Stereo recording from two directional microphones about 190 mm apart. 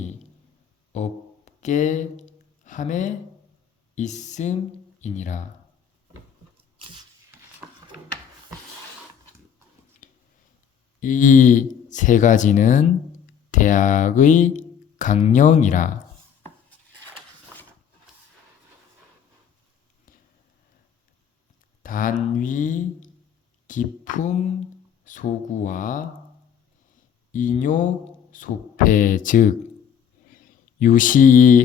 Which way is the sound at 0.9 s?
35° left (ahead or behind).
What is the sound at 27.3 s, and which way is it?
Speech, 45° left (ahead or behind).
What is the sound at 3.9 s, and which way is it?
Speech, 40° left (ahead or behind).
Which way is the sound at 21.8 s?
45° left (ahead or behind).